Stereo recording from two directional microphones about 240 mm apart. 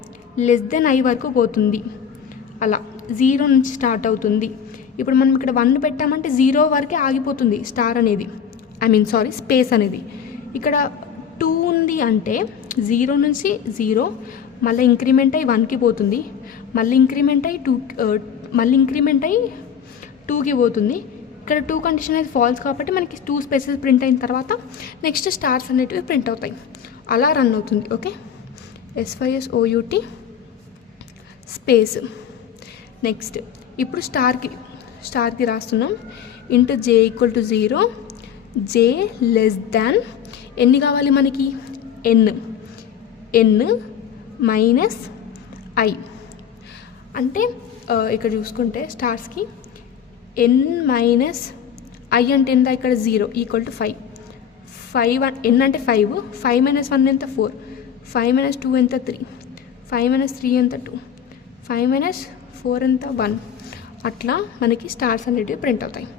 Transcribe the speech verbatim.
Less than I వరకు పోతుంది, అలా జీరో నుంచి స్టార్ట్ అవుతుంది. ఇప్పుడు మనం ఇక్కడ వన్ పెట్టామంటే జీరో వరకే ఆగిపోతుంది స్టార్ అనేది, ఐ మీన్ సారీ స్పేస్ అనేది. ఇక్కడ టూ ఉంది అంటే జీరో నుంచి జీరో మళ్ళీ ఇంక్రిమెంట్ అయ్యి వన్కి పోతుంది, మళ్ళీ ఇంక్రిమెంట్ అయ్యి టూ మళ్ళీ ఇంక్రిమెంట్ అయ్యి టూకి పోతుంది. ఇక్కడ టూ కండిషన్ అనేది ఫాల్స్ కాబట్టి మనకి టూ స్పేసెస్ ప్రింట్ అయిన తర్వాత నెక్స్ట్ స్టార్స్ అనేటివి ప్రింట్ అవుతాయి, అలా రన్ అవుతుంది. Okay, ఎస్వైఎస్ఓయూటీ space. నెక్స్ట్ ఇప్పుడు స్టార్కి స్టార్కి రాస్తున్నాం. Into J equal to zero, J less than ఎన్ని కావాలి మనకి, ఎన్ ఎన్ మైనస్ ఐ. అంటే ఇక్కడ చూసుకుంటే స్టార్స్కి ఎన్ మైనస్ ఐ అంటే ఎంత, ఇక్కడ zero equal to five. Five ఎన్ అంటే ఫైవ్, ఫైవ్ మైనస్ వన్ ఎంత ఫోర్, ఫైవ్ మైనస్ టూ ఎంత త్రీ, ఫైవ్ మైనస్ త్రీ ఎంత టూ, ఫైవ్ మైనస్ ఫోర్ ఎంత వన్. అట్లా మనకి స్టార్స్ అనేటివి ప్రింట్ అవుతాయి.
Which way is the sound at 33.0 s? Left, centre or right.
Left.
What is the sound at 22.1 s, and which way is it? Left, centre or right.
A woman's voice, left.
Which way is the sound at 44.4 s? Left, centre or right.
Left.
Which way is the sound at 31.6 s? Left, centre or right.
Left.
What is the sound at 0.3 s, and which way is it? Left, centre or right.
A woman's voice, left.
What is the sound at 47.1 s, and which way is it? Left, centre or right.
A woman's voice, left.